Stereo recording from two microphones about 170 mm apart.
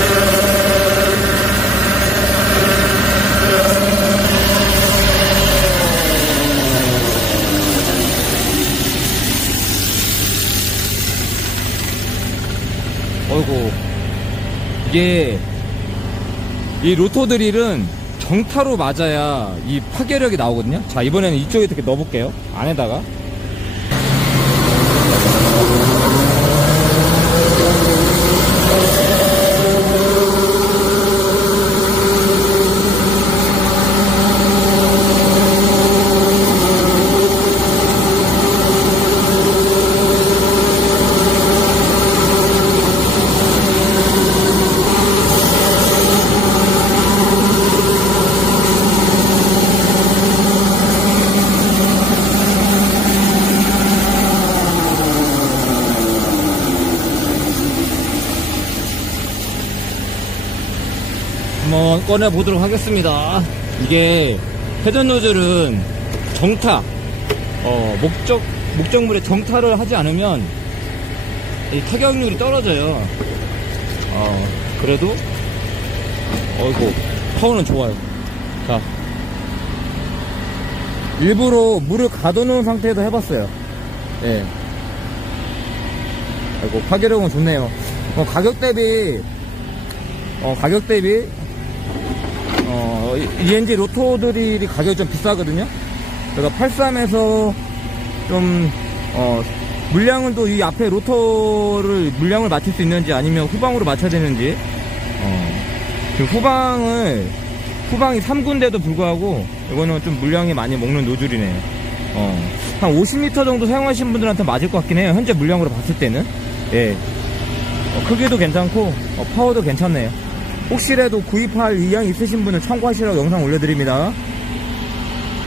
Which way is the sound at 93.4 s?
15° right (ahead or behind).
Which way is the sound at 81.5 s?
20° right (ahead or behind).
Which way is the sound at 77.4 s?
40° right (ahead or behind).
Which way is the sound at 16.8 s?
Centre (ahead or behind).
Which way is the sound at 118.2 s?
10° right (ahead or behind).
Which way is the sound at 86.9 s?
20° right (ahead or behind).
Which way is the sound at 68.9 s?
60° right (ahead or behind).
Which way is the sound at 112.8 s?
15° right (ahead or behind).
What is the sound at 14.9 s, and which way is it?
Speech, 5° right (ahead or behind).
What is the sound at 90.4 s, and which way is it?
A man's voice, 15° right (ahead or behind).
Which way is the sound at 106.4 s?
5° right (ahead or behind).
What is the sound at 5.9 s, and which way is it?
Vehicle, centre (ahead or behind).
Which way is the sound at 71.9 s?
50° right (ahead or behind).